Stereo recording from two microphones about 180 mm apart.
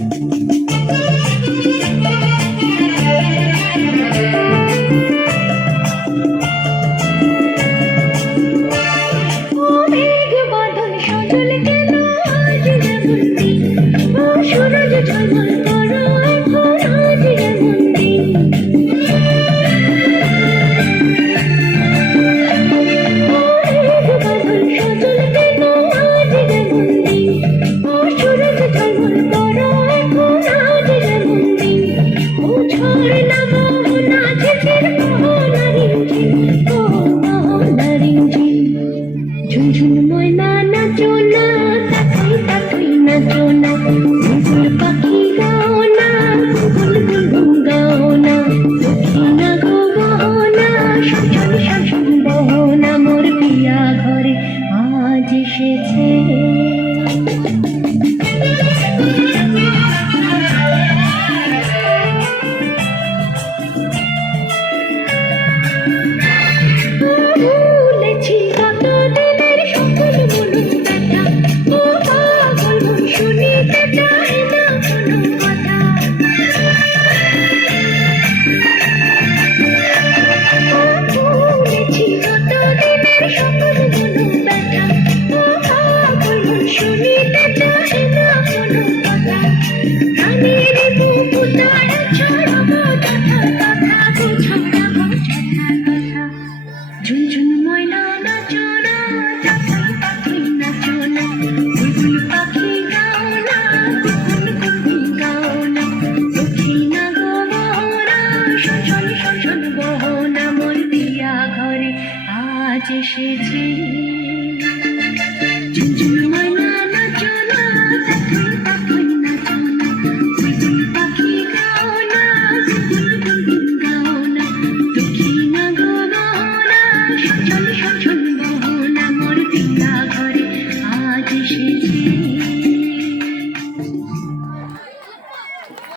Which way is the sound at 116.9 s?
65° left (ahead or behind).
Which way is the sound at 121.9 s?
60° left (ahead or behind).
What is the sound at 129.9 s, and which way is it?
Music, 55° left (ahead or behind).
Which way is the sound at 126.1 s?
55° left (ahead or behind).